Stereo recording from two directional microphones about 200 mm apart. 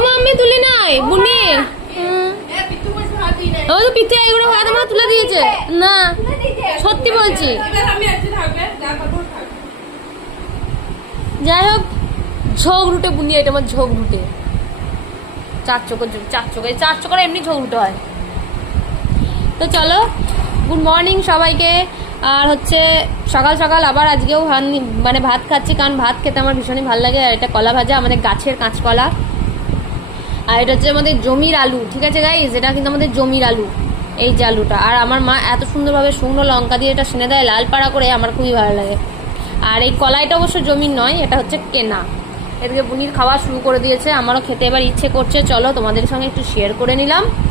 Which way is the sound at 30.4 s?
25° right (ahead or behind).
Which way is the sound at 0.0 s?
35° right (ahead or behind).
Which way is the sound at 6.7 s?
30° right (ahead or behind).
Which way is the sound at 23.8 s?
20° right (ahead or behind).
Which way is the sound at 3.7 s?
30° right (ahead or behind).